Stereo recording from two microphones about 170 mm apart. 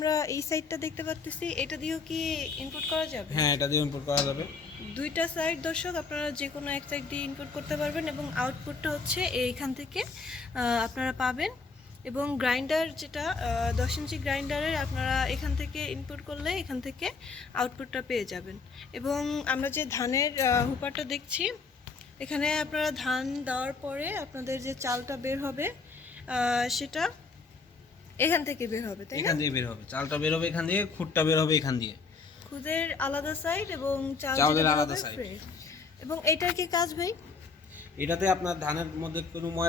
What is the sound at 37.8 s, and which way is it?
A man's voice, 10° right (ahead or behind).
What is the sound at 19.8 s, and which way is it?
Speech, 15° left (ahead or behind).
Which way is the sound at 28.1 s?
15° left (ahead or behind).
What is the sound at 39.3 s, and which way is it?
Speech, 15° right (ahead or behind).